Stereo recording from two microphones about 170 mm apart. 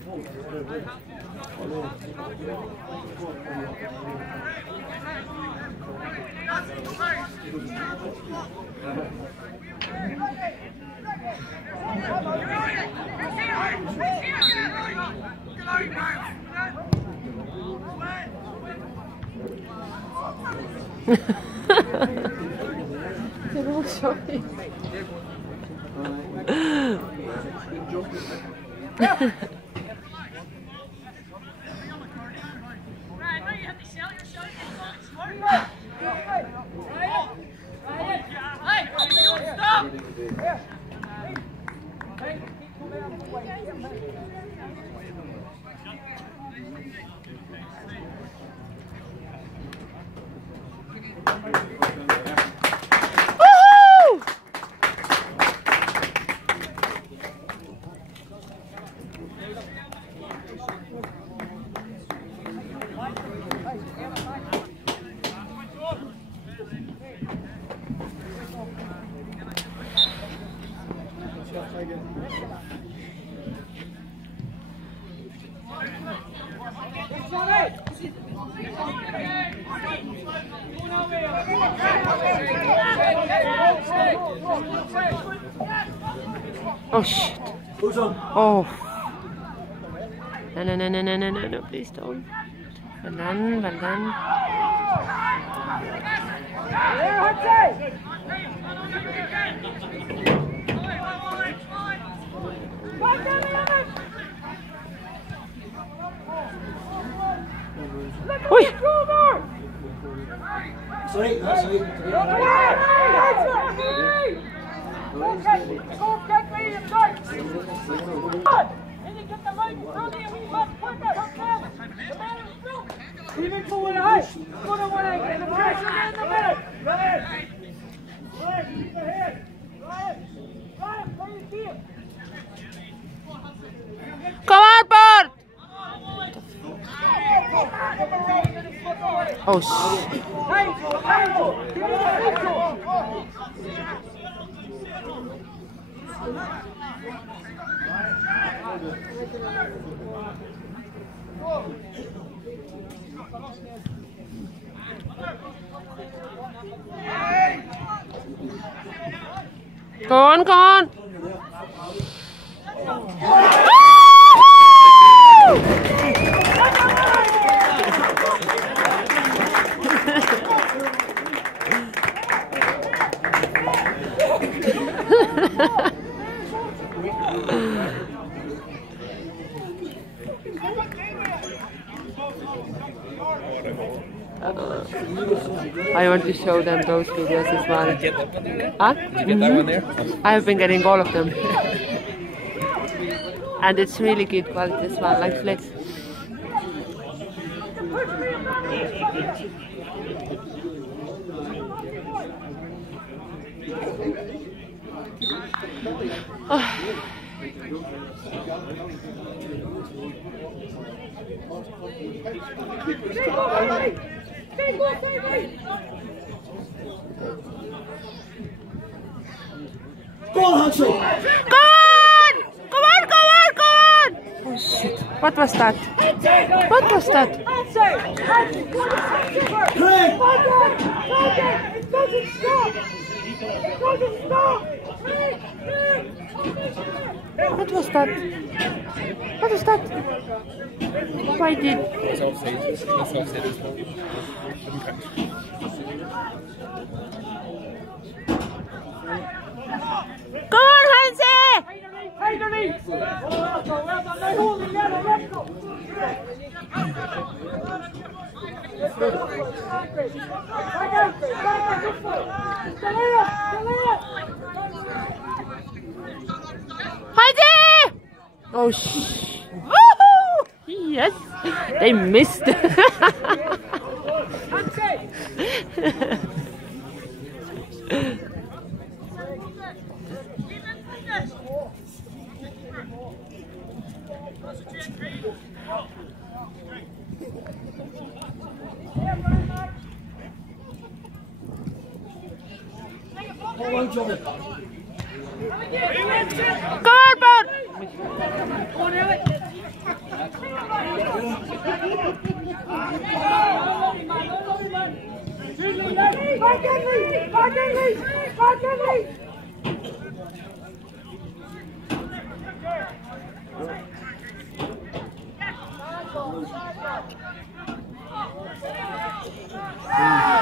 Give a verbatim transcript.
Helemaal sorry. Oh shit. Oh. No, no, no, no, no, no, no, no, please don't. Well done, well done. Oi! Sorry, that's right. Even forward, high. Go to one angle. The pressure in the middle. Ryan. Ryan, keep your head. Ryan. Ryan, play the team. Come on, Bert. Oh shit. Hey, hey, give me the picture. Go on, go on. I want to show them those videos as well. Did you get that one there? Huh? Did you get that one there? I have been getting all of them. And it's really good quality as well, like flex. Oh. Go on, Hansu! Go on! Go on, go on, go on! Oh shit, what was that? What was that? Craig! It doesn't stop! It doesn't stop! What was that? What was that? Why did... It's offside. It's offside as well. Go on, Hansi! Heidi! Oh shh! Woohoo! Yes, they missed. Go on, Bud!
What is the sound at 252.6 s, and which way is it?
Speech, 35° right (ahead or behind).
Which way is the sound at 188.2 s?
60° right (ahead or behind).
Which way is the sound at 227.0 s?
5° left (ahead or behind).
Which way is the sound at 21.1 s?
10° right (ahead or behind).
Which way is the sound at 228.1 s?
5° right (ahead or behind).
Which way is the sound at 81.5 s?
55° right (ahead or behind).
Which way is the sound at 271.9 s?
15° right (ahead or behind).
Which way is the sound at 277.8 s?
5° left (ahead or behind).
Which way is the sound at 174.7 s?
5° left (ahead or behind).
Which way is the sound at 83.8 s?
55° right (ahead or behind).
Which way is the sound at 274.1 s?
5° left (ahead or behind).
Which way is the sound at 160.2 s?
5° right (ahead or behind).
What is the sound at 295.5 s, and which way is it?
Chatter, 50° right (ahead or behind).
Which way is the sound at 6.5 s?
Centre (ahead or behind).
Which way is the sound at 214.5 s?
30° right (ahead or behind).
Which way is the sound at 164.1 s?
5° left (ahead or behind).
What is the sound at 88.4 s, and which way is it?
Speech, 10° left (ahead or behind).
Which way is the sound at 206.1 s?
5° left (ahead or behind).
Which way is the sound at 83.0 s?
50° right (ahead or behind).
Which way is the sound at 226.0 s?
50° right (ahead or behind).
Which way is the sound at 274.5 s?
20° right (ahead or behind).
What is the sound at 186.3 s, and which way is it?
Speech, 10° right (ahead or behind).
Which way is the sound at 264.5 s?
25° right (ahead or behind).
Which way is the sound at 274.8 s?
20° right (ahead or behind).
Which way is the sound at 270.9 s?
Centre (ahead or behind).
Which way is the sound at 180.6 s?
45° right (ahead or behind).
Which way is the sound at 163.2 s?
10° right (ahead or behind).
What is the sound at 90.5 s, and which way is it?
Music, 5° left (ahead or behind).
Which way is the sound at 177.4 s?
5° left (ahead or behind).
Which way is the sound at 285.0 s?
10° left (ahead or behind).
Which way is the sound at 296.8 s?
10° left (ahead or behind).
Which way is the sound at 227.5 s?
15° right (ahead or behind).